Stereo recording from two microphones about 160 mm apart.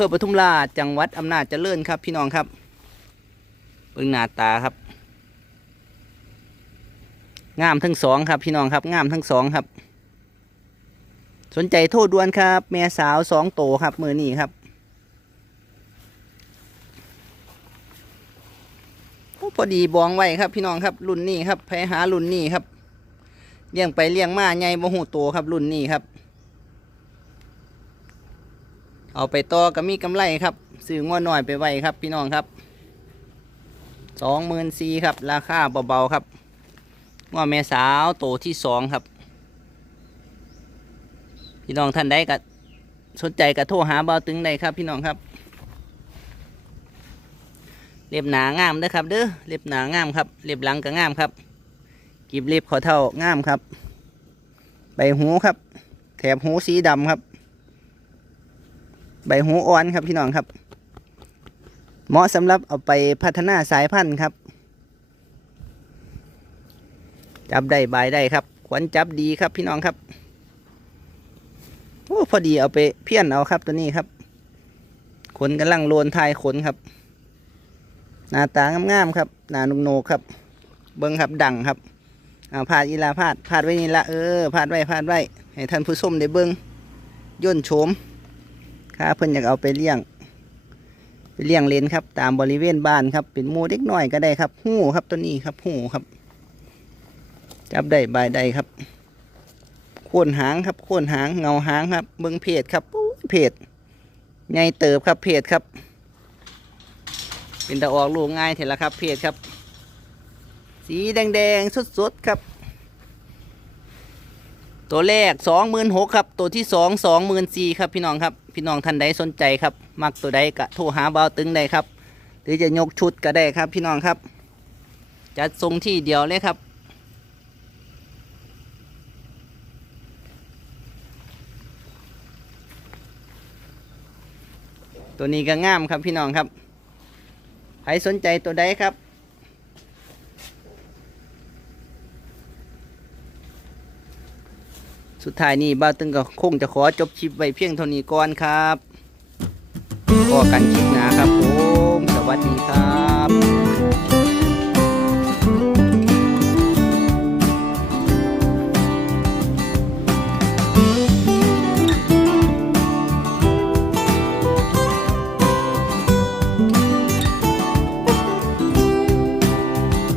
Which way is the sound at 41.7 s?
Centre (ahead or behind).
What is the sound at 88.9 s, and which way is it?
Speech, 20° right (ahead or behind).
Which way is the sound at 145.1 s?
5° right (ahead or behind).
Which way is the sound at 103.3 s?
15° right (ahead or behind).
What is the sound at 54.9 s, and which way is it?
Speech, 15° right (ahead or behind).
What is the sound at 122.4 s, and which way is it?
Speech, 15° right (ahead or behind).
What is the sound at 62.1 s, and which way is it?
Speech, 20° right (ahead or behind).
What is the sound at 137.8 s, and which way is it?
Speech, 5° right (ahead or behind).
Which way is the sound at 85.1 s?
Centre (ahead or behind).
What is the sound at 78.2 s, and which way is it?
Speech, 20° right (ahead or behind).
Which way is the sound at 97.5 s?
5° right (ahead or behind).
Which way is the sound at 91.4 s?
10° right (ahead or behind).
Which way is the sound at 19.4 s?
5° right (ahead or behind).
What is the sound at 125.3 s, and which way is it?
Speech, centre (ahead or behind).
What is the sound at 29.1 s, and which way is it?
Speech, centre (ahead or behind).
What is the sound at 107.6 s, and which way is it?
Speech, 5° right (ahead or behind).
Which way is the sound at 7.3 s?
5° right (ahead or behind).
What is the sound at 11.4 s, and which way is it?
Speech, 5° right (ahead or behind).